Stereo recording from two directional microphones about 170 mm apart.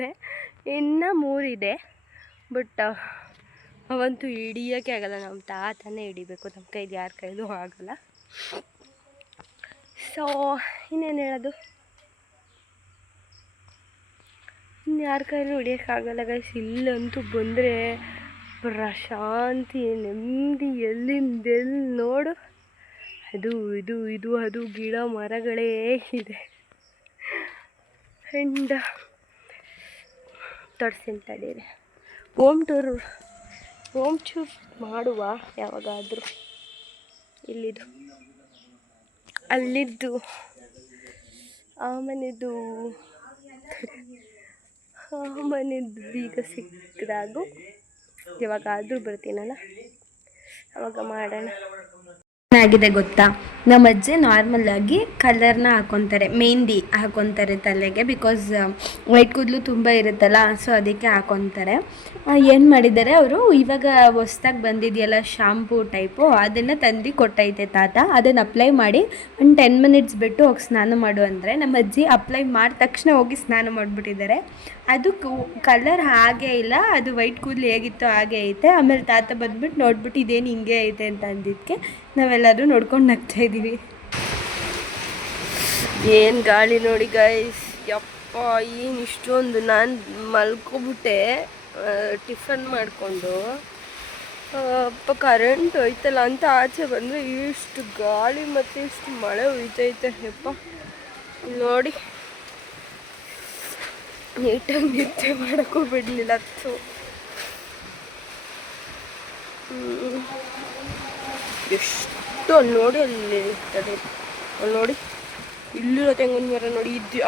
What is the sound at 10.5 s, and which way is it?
Speech, 20° right (ahead or behind).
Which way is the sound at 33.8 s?
5° left (ahead or behind).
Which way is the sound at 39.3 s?
10° right (ahead or behind).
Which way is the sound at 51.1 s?
5° right (ahead or behind).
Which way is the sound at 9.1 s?
20° right (ahead or behind).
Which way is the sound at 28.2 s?
15° right (ahead or behind).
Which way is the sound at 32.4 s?
5° right (ahead or behind).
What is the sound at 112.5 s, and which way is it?
Speech, 5° left (ahead or behind).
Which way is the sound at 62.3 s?
40° left (ahead or behind).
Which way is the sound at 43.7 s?
15° right (ahead or behind).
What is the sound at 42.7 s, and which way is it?
Speech, 25° right (ahead or behind).